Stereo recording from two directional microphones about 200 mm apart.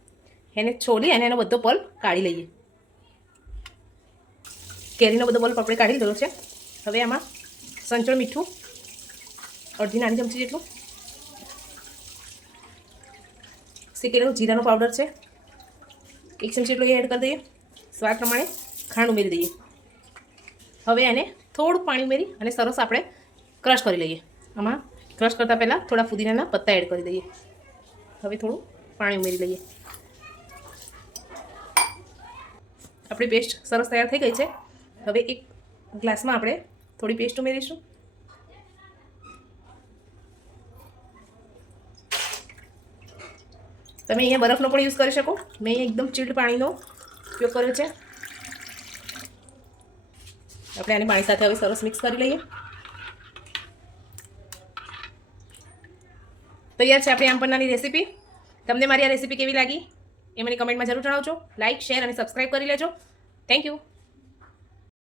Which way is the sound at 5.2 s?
10° left (ahead or behind).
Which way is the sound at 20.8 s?
10° right (ahead or behind).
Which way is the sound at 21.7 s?
Centre (ahead or behind).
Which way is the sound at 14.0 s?
15° right (ahead or behind).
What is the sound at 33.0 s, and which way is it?
Speech, 5° left (ahead or behind).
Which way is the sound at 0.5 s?
10° left (ahead or behind).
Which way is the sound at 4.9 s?
5° right (ahead or behind).